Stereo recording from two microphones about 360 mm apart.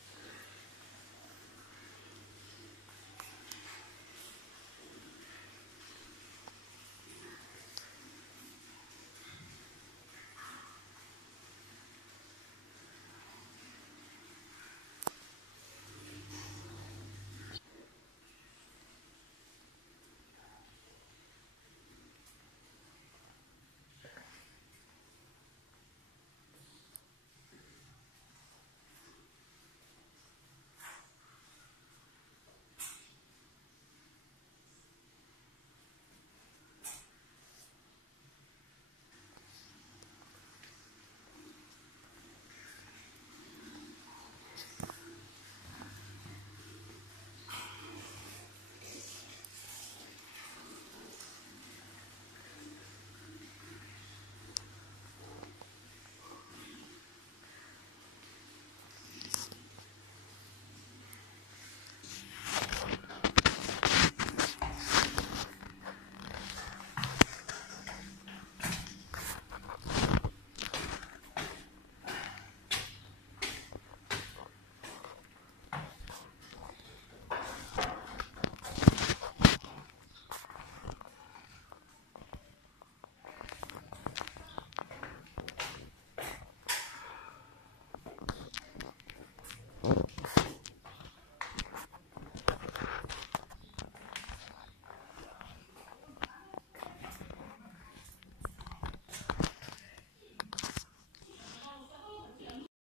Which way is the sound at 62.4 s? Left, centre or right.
Left.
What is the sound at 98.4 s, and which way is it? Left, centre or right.
Biting, left.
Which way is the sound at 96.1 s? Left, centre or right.
Left.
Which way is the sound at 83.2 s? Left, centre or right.
Left.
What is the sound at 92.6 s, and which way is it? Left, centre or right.
Horse, left.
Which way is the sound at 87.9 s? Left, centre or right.
Left.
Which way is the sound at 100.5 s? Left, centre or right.
Left.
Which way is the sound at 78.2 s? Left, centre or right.
Left.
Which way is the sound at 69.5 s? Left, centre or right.
Left.